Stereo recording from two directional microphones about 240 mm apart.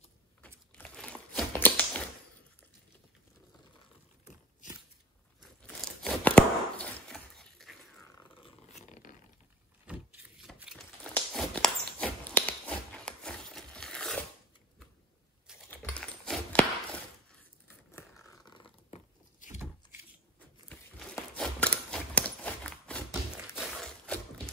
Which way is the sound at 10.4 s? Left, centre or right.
Centre.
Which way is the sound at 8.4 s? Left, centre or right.
Left.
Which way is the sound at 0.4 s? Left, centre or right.
Centre.